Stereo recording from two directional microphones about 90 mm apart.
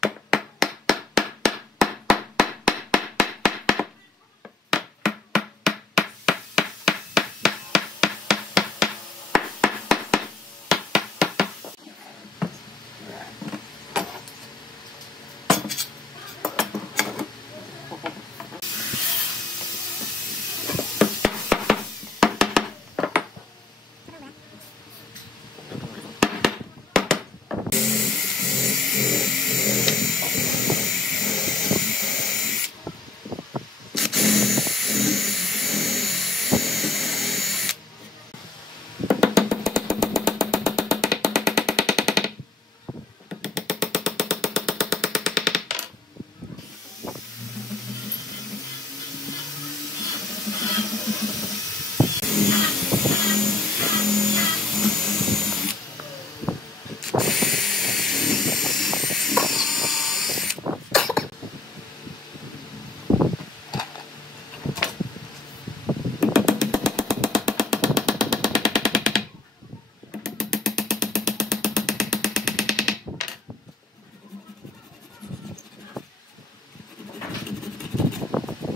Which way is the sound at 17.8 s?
5° left (ahead or behind).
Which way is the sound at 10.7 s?
Centre (ahead or behind).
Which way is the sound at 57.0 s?
5° left (ahead or behind).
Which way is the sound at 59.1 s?
Centre (ahead or behind).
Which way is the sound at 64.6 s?
60° left (ahead or behind).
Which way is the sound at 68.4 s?
5° left (ahead or behind).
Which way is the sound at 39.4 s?
5° left (ahead or behind).